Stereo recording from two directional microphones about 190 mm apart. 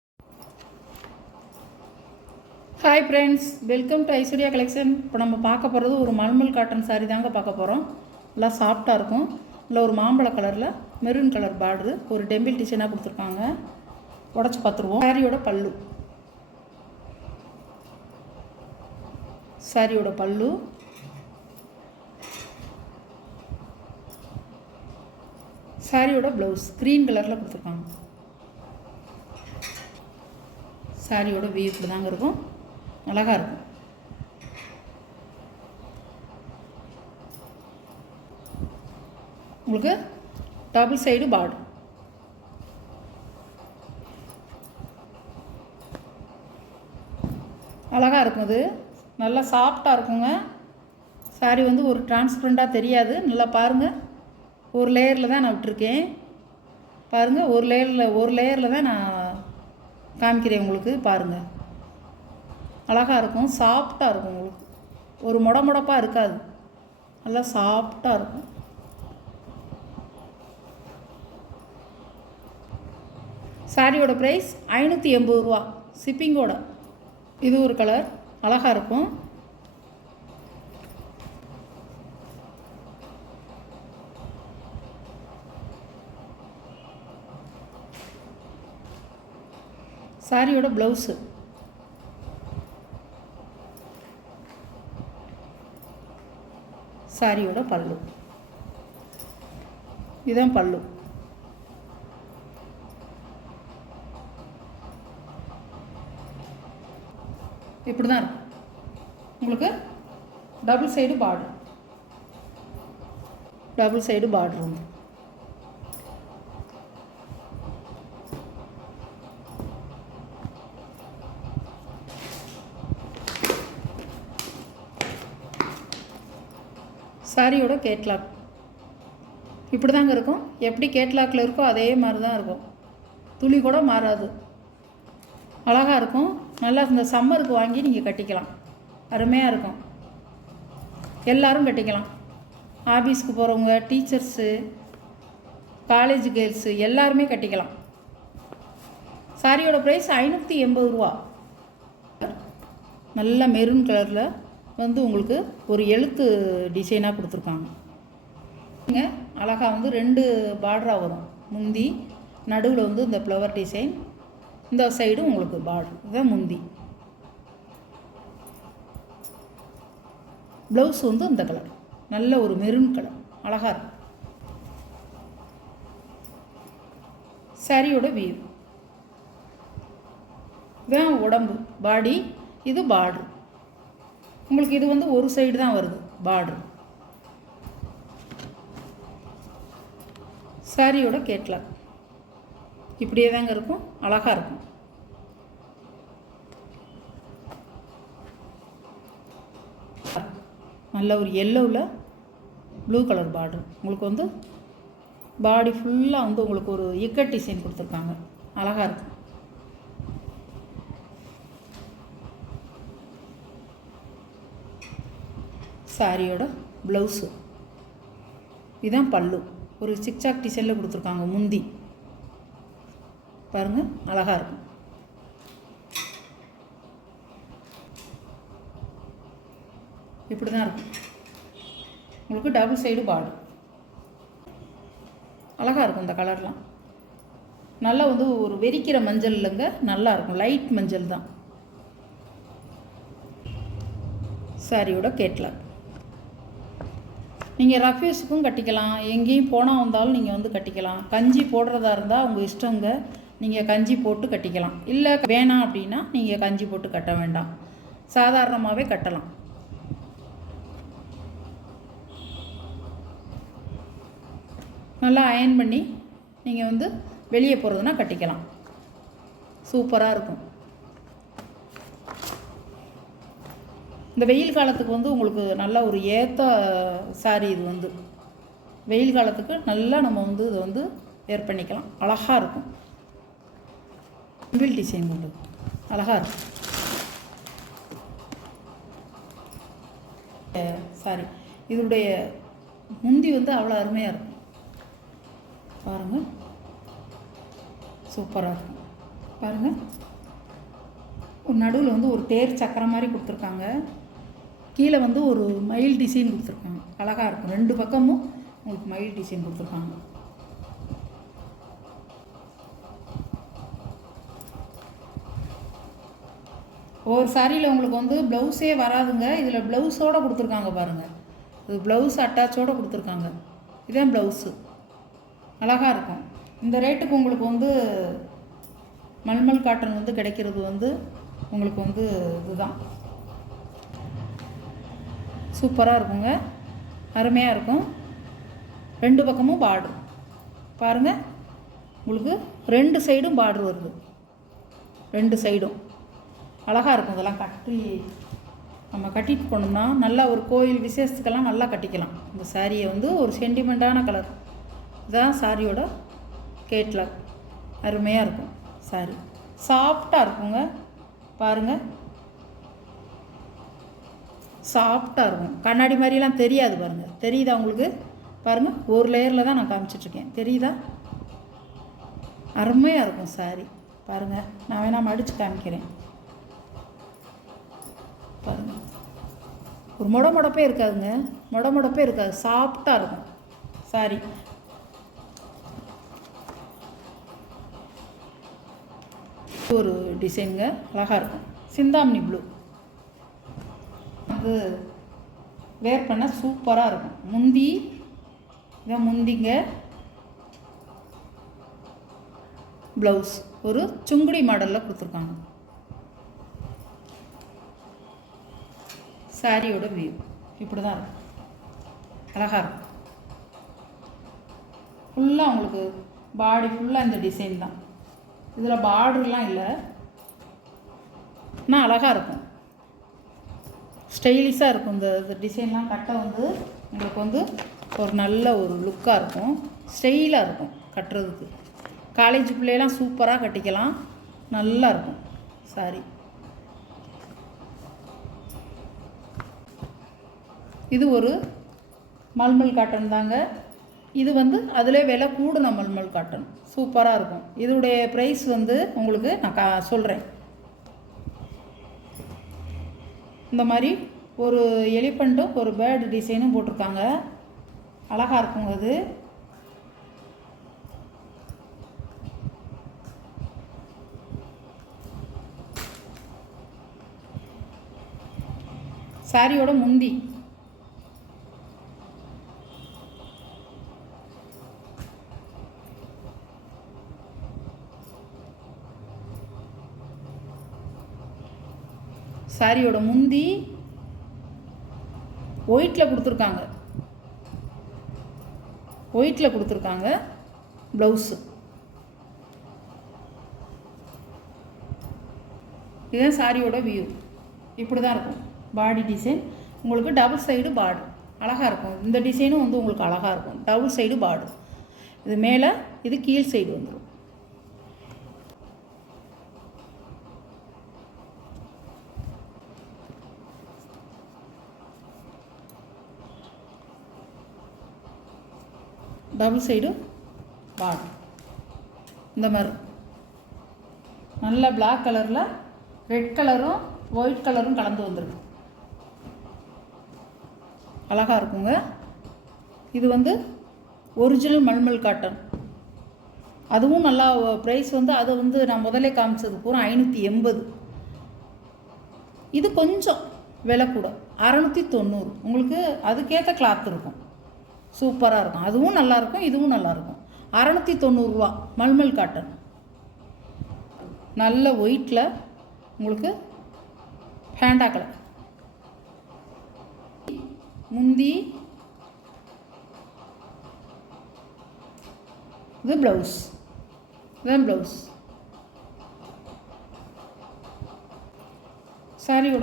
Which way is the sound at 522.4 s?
45° right (ahead or behind).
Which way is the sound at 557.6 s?
45° right (ahead or behind).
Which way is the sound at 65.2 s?
40° right (ahead or behind).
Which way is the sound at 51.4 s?
40° right (ahead or behind).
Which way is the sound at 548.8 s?
45° right (ahead or behind).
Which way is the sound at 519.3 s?
40° right (ahead or behind).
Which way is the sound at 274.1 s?
40° right (ahead or behind).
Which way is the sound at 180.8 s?
45° right (ahead or behind).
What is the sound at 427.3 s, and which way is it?
A woman's voice, 40° right (ahead or behind).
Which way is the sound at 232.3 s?
50° right (ahead or behind).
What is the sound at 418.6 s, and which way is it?
A woman's voice, 40° right (ahead or behind).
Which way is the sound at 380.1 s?
40° right (ahead or behind).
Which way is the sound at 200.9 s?
35° right (ahead or behind).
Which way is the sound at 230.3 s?
45° right (ahead or behind).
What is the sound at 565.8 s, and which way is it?
A woman's voice, 35° right (ahead or behind).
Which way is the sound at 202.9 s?
40° right (ahead or behind).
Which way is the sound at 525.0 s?
30° right (ahead or behind).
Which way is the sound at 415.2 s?
40° right (ahead or behind).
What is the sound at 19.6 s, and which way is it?
A woman's voice, 40° right (ahead or behind).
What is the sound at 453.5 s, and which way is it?
A woman's voice, 40° right (ahead or behind).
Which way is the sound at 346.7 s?
40° right (ahead or behind).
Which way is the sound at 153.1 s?
40° right (ahead or behind).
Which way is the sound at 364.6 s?
40° right (ahead or behind).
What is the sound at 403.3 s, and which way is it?
A woman's voice, 40° right (ahead or behind).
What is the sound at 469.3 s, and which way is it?
A woman's voice, 40° right (ahead or behind).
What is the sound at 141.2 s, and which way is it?
A woman's voice, 45° right (ahead or behind).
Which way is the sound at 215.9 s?
40° right (ahead or behind).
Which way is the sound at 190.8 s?
45° right (ahead or behind).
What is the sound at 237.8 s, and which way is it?
A woman's voice, 40° right (ahead or behind).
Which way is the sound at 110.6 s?
45° right (ahead or behind).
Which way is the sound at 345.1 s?
40° right (ahead or behind).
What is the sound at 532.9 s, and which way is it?
A woman's voice, 40° right (ahead or behind).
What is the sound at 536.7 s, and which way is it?
A woman's voice, 35° right (ahead or behind).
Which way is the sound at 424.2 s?
40° right (ahead or behind).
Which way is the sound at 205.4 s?
40° right (ahead or behind).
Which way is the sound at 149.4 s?
40° right (ahead or behind).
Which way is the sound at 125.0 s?
40° right (ahead or behind).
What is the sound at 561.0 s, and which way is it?
A woman's voice, 40° right (ahead or behind).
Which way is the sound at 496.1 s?
45° right (ahead or behind).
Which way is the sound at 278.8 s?
40° right (ahead or behind).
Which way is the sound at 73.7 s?
40° right (ahead or behind).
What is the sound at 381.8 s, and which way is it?
A woman's voice, 40° right (ahead or behind).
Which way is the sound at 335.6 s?
40° right (ahead or behind).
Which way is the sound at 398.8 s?
40° right (ahead or behind).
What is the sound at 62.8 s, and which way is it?
A woman's voice, 45° right (ahead or behind).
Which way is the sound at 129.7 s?
40° right (ahead or behind).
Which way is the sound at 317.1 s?
45° right (ahead or behind).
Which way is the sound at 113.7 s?
45° right (ahead or behind).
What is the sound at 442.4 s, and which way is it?
A woman's voice, 40° right (ahead or behind).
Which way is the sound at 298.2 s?
45° right (ahead or behind).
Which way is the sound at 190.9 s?
40° right (ahead or behind).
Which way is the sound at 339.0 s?
40° right (ahead or behind).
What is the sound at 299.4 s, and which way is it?
A woman's voice, 45° right (ahead or behind).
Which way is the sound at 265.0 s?
40° right (ahead or behind).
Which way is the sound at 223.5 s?
40° right (ahead or behind).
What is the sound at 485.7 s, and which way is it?
A woman's voice, 40° right (ahead or behind).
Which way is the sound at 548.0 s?
40° right (ahead or behind).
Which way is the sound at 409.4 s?
45° right (ahead or behind).